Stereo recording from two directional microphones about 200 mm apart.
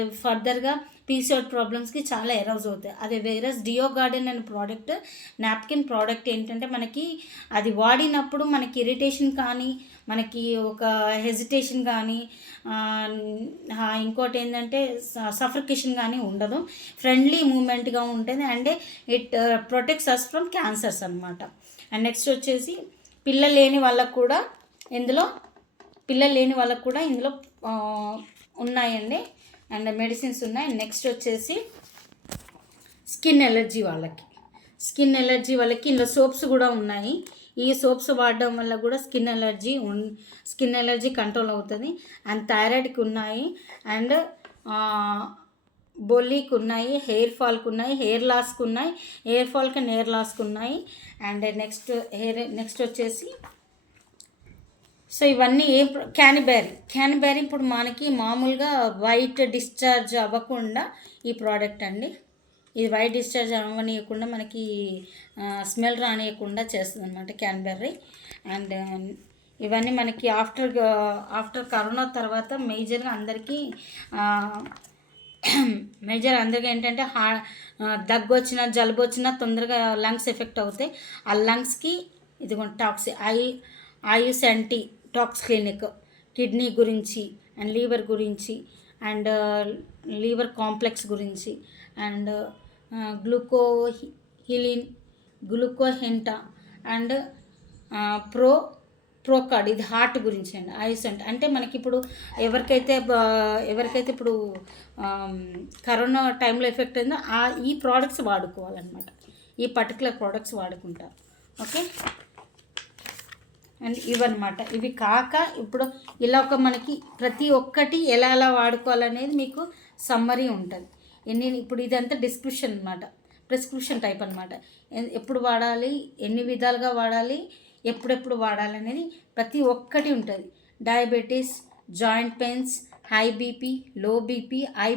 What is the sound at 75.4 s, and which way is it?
Speech, 50° left (ahead or behind).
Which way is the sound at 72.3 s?
45° left (ahead or behind).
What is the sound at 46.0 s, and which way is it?
Speech, 55° left (ahead or behind).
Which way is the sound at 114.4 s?
45° left (ahead or behind).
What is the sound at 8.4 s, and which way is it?
A woman's voice, 50° left (ahead or behind).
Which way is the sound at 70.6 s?
55° left (ahead or behind).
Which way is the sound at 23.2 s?
40° left (ahead or behind).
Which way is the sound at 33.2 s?
60° left (ahead or behind).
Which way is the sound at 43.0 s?
55° left (ahead or behind).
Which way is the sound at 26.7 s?
45° left (ahead or behind).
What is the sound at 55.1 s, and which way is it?
A woman's voice, 50° left (ahead or behind).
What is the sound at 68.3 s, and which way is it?
Speech, 50° left (ahead or behind).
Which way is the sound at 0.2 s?
45° left (ahead or behind).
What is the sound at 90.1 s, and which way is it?
A woman's voice, 55° left (ahead or behind).